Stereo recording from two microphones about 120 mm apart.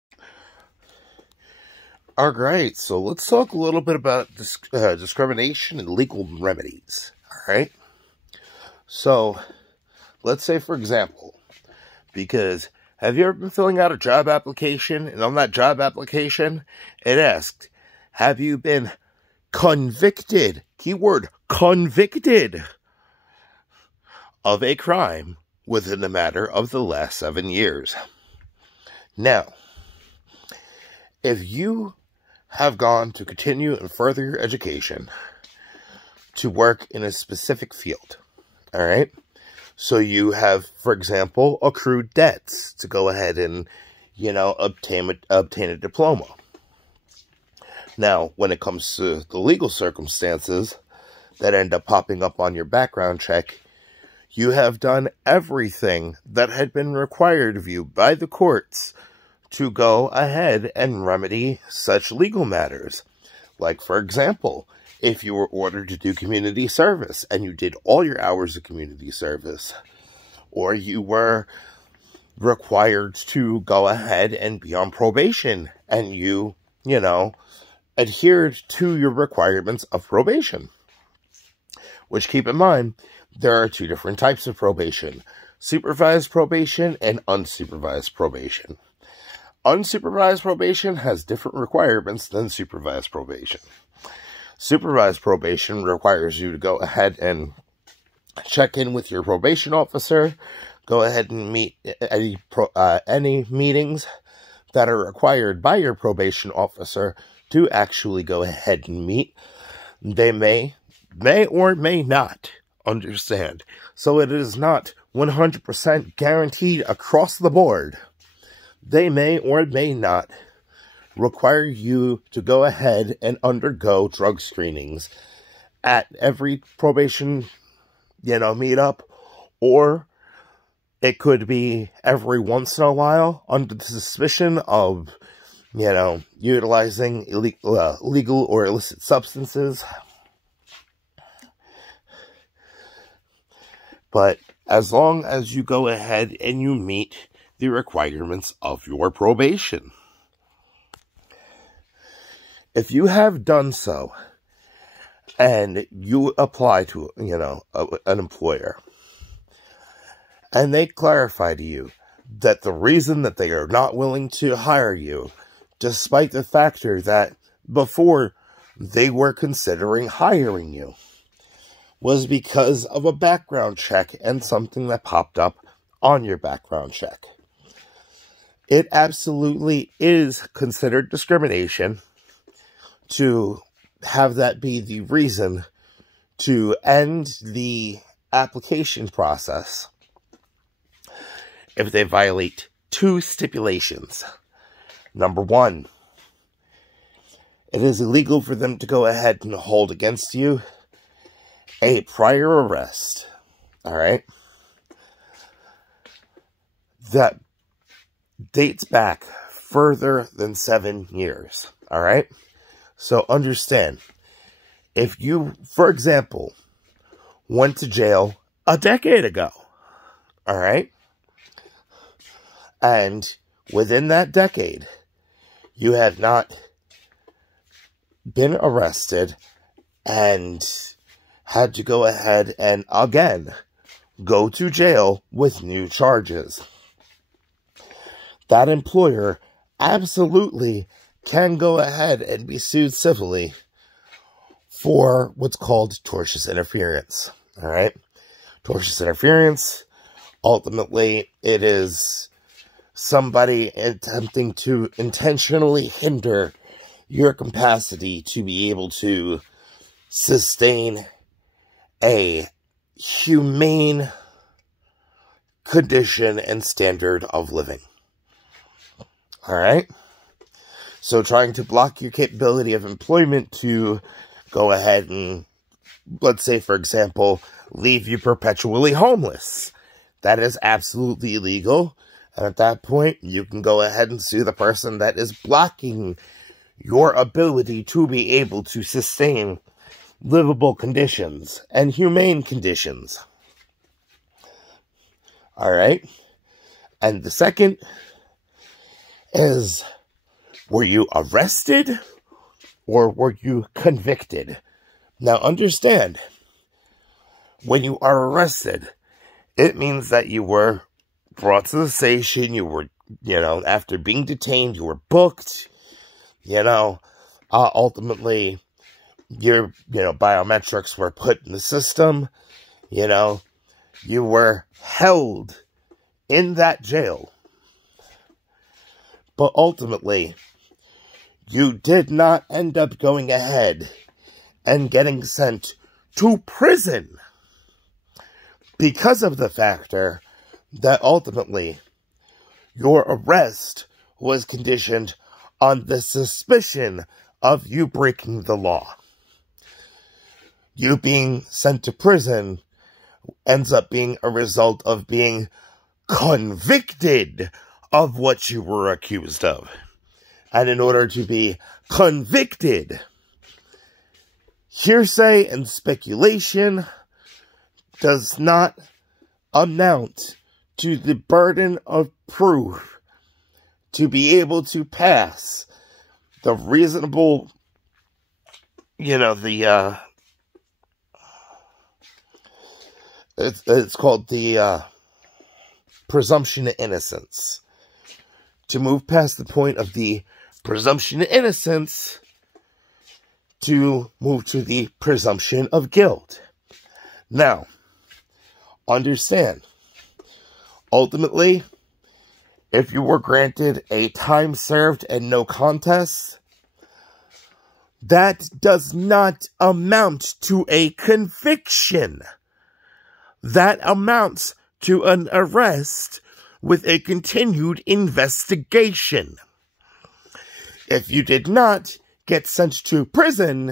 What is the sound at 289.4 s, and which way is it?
Speech, 25° right (ahead or behind).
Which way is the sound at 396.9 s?
30° right (ahead or behind).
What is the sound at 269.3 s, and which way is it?
Speech, 30° right (ahead or behind).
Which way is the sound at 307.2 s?
40° right (ahead or behind).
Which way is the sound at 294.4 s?
35° right (ahead or behind).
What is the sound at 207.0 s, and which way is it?
Speech, 25° right (ahead or behind).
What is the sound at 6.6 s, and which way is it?
Speech, 25° right (ahead or behind).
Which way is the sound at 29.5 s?
50° right (ahead or behind).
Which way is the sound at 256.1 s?
40° right (ahead or behind).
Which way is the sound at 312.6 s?
25° right (ahead or behind).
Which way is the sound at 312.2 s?
40° right (ahead or behind).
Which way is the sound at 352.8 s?
35° right (ahead or behind).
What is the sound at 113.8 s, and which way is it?
Speech, 25° right (ahead or behind).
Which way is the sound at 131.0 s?
20° right (ahead or behind).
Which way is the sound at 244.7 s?
40° right (ahead or behind).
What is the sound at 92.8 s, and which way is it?
Speech, 15° right (ahead or behind).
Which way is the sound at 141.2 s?
30° right (ahead or behind).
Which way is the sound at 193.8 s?
25° right (ahead or behind).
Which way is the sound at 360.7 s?
40° right (ahead or behind).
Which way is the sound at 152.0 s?
30° right (ahead or behind).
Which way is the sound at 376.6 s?
30° right (ahead or behind).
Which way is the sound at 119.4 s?
45° right (ahead or behind).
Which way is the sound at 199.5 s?
40° right (ahead or behind).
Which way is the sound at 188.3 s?
25° right (ahead or behind).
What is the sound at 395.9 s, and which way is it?
Speech, 20° right (ahead or behind).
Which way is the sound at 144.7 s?
25° right (ahead or behind).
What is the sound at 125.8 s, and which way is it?
Speech, 20° right (ahead or behind).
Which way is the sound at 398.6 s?
40° right (ahead or behind).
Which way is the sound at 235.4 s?
40° right (ahead or behind).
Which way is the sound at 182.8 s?
30° right (ahead or behind).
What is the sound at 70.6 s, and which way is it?
Speech, 35° right (ahead or behind).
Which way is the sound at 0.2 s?
10° right (ahead or behind).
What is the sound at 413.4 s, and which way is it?
Speech, 20° right (ahead or behind).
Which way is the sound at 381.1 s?
30° right (ahead or behind).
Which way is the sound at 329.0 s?
35° right (ahead or behind).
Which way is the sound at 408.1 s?
25° right (ahead or behind).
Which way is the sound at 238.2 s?
40° right (ahead or behind).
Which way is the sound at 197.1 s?
35° right (ahead or behind).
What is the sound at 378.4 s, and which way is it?
Speech, 10° right (ahead or behind).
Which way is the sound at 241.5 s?
40° right (ahead or behind).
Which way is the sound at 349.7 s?
40° right (ahead or behind).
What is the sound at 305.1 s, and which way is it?
Speech, 40° right (ahead or behind).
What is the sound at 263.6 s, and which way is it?
Speech, 30° right (ahead or behind).